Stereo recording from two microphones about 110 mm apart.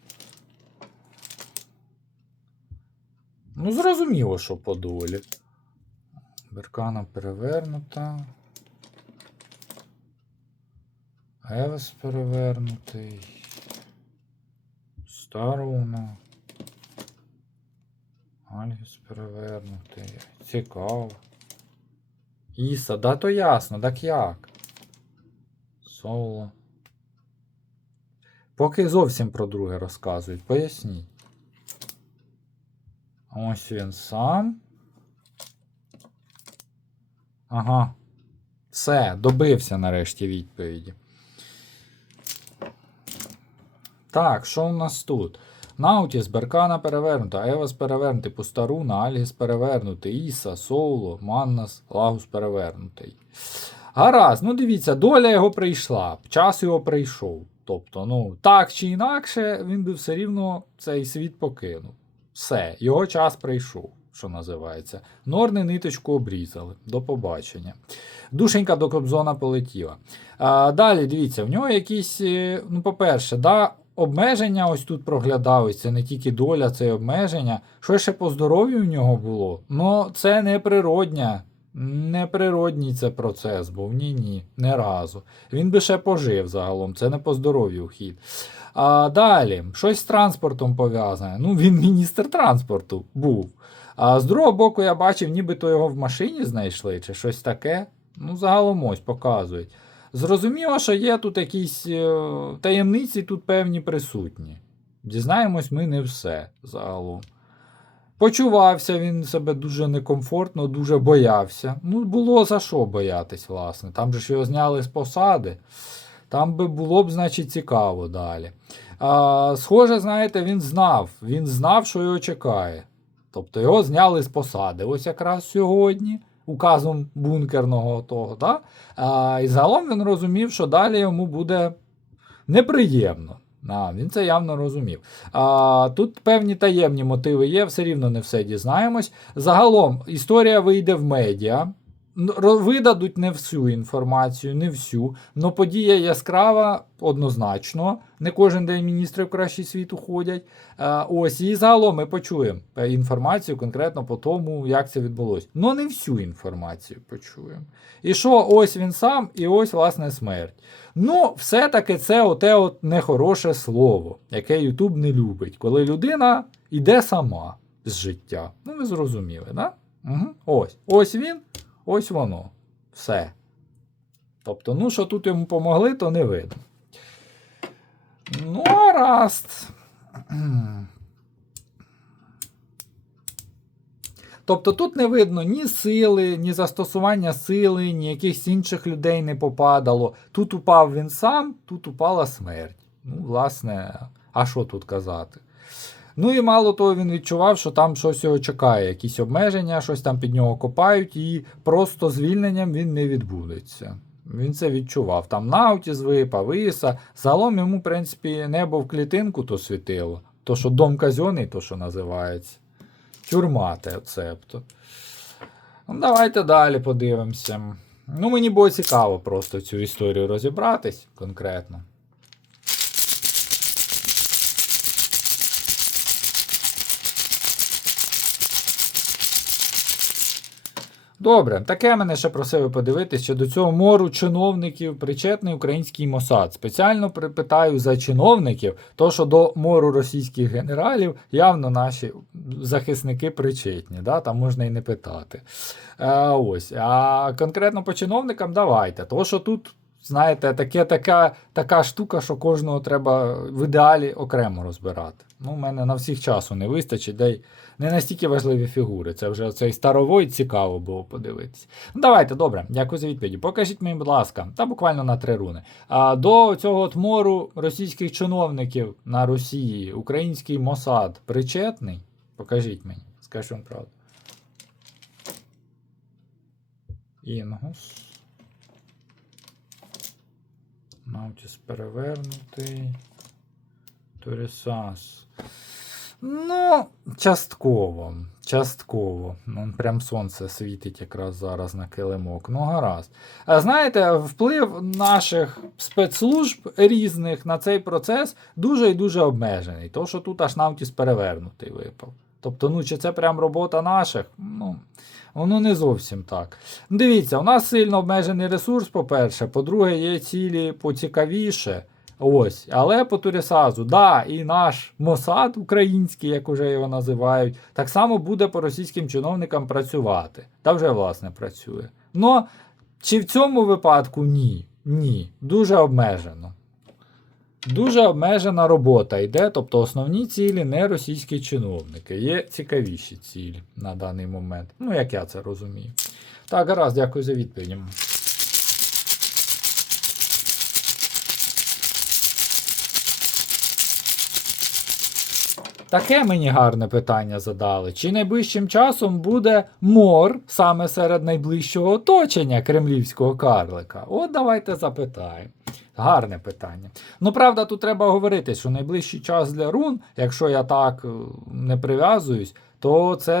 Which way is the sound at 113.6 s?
40° left (ahead or behind).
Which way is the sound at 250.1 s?
35° left (ahead or behind).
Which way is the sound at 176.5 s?
60° left (ahead or behind).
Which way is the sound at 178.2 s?
80° left.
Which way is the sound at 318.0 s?
35° left (ahead or behind).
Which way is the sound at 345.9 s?
75° left (ahead or behind).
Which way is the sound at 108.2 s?
35° left (ahead or behind).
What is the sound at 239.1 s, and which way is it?
Speech, 40° left (ahead or behind).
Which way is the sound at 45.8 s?
50° left (ahead or behind).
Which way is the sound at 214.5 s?
60° left (ahead or behind).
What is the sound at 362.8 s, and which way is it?
Speech, 30° left (ahead or behind).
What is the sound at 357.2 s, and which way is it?
Speech, 40° left (ahead or behind).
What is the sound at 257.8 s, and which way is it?
Speech, 40° left (ahead or behind).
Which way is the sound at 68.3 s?
40° left (ahead or behind).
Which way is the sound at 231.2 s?
45° left (ahead or behind).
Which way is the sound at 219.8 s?
80° left.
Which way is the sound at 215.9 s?
40° left (ahead or behind).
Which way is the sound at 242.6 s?
50° left (ahead or behind).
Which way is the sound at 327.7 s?
75° left (ahead or behind).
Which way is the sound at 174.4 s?
40° left (ahead or behind).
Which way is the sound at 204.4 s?
30° left (ahead or behind).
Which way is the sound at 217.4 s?
40° left (ahead or behind).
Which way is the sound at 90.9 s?
55° left (ahead or behind).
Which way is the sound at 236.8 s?
45° left (ahead or behind).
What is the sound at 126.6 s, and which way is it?
Speech, 35° left (ahead or behind).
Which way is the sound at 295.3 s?
45° left (ahead or behind).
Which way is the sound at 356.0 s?
30° left (ahead or behind).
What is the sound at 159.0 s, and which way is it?
Speech, 40° left (ahead or behind).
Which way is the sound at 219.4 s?
50° left (ahead or behind).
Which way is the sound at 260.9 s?
40° left (ahead or behind).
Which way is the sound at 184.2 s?
30° left (ahead or behind).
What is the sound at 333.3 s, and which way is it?
Speech, 55° left (ahead or behind).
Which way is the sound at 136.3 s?
40° left (ahead or behind).